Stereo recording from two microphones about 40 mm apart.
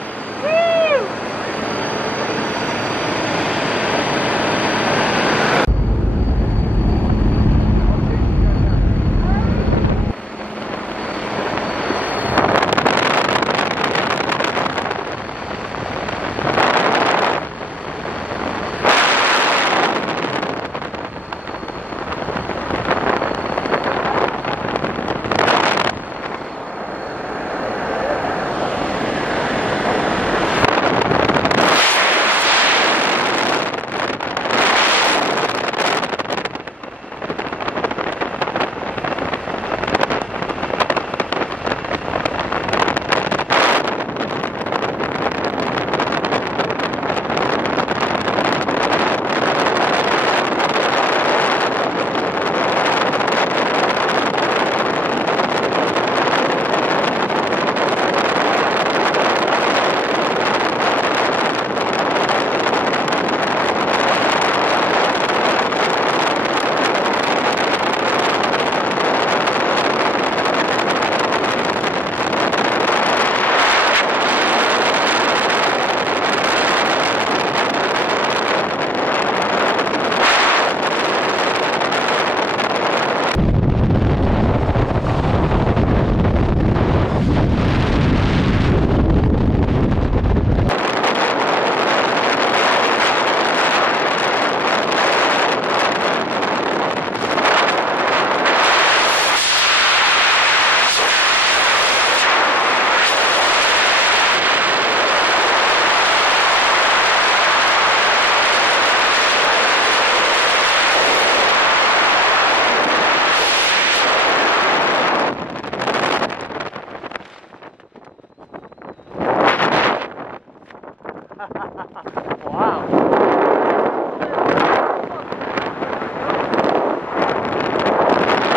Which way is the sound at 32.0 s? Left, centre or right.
Right.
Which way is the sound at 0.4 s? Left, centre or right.
Left.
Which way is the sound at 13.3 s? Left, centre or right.
Right.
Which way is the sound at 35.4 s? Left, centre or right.
Left.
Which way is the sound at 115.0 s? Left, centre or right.
Left.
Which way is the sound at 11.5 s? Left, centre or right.
Right.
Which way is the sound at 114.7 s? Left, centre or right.
Left.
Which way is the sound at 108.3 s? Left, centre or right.
Left.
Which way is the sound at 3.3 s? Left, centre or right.
Right.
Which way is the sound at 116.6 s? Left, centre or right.
Left.